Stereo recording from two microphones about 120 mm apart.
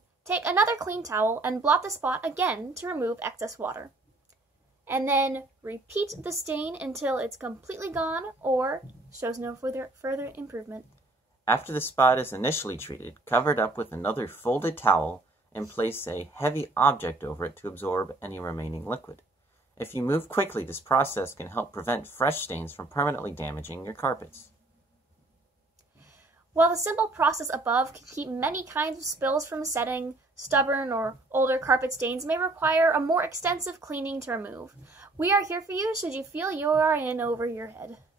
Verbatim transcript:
Take another clean towel and blot the spot again to remove excess water. And then repeat the stain until it's completely gone or shows no further, further improvement. After the spot is initially treated, cover it up with another folded towel and place a heavy object over it to absorb any remaining liquid. If you move quickly, this process can help prevent fresh stains from permanently damaging your carpets. While the simple process above can keep many kinds of spills from setting, stubborn or older carpet stains may require a more extensive cleaning to remove. We are here for you should you feel you are in over your head.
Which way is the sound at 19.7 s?
20° left (ahead or behind).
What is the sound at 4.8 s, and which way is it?
A woman's voice, 20° right (ahead or behind).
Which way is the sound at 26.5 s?
15° right (ahead or behind).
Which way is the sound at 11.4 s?
20° left (ahead or behind).